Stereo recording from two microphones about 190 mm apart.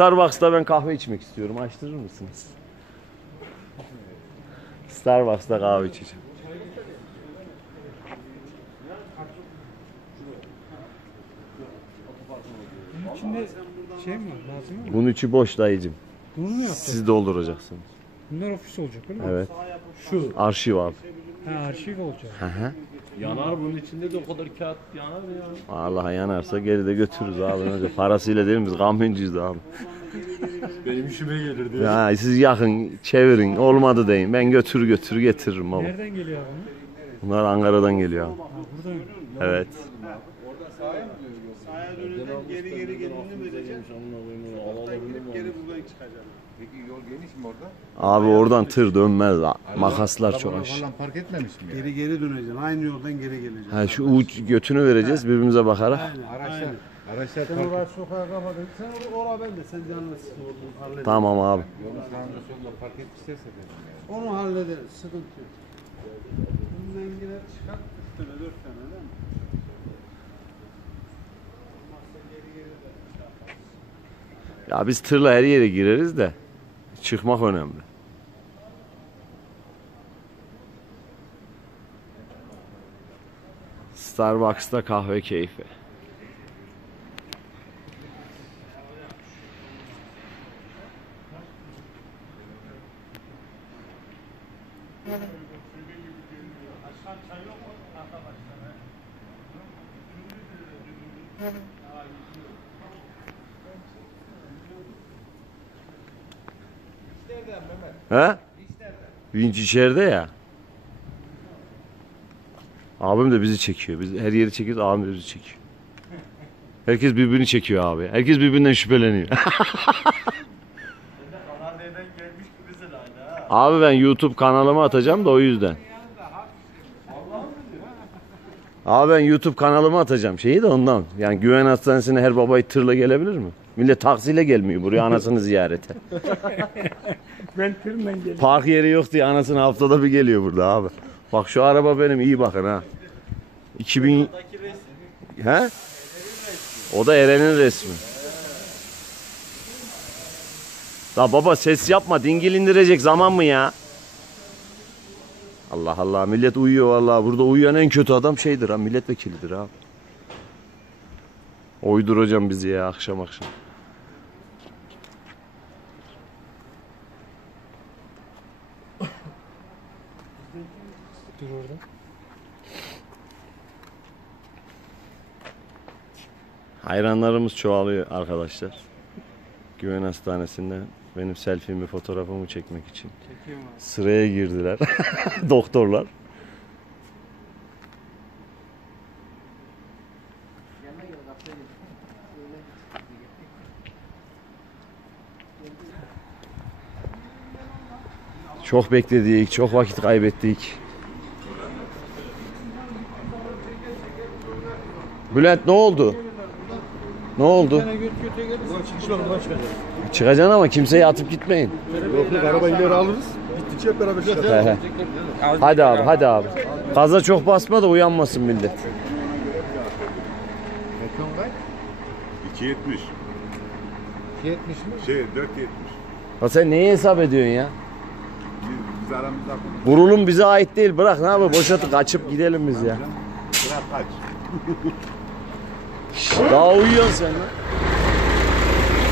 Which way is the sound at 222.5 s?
50° right (ahead or behind).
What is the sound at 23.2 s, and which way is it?
Speech, 55° left (ahead or behind).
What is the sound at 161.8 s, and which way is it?
Speech, 5° right (ahead or behind).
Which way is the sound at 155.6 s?
10° right (ahead or behind).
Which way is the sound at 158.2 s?
15° right (ahead or behind).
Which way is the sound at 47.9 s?
15° right (ahead or behind).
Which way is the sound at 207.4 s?
10° right (ahead or behind).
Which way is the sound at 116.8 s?
5° right (ahead or behind).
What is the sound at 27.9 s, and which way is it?
Speech, 5° left (ahead or behind).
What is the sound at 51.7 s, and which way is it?
A man's voice, 20° right (ahead or behind).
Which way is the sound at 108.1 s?
10° right (ahead or behind).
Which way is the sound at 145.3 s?
20° right (ahead or behind).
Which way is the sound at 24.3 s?
50° left (ahead or behind).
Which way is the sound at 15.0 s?
10° left (ahead or behind).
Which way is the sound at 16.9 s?
Centre (ahead or behind).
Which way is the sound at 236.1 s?
25° right (ahead or behind).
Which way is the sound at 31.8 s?
15° right (ahead or behind).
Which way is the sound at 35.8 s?
50° left (ahead or behind).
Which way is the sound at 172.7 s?
5° right (ahead or behind).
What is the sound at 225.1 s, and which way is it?
Speech, 65° right (ahead or behind).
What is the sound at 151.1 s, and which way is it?
Speech, 5° right (ahead or behind).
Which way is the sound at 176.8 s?
5° right (ahead or behind).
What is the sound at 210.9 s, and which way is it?
Speech, 25° right (ahead or behind).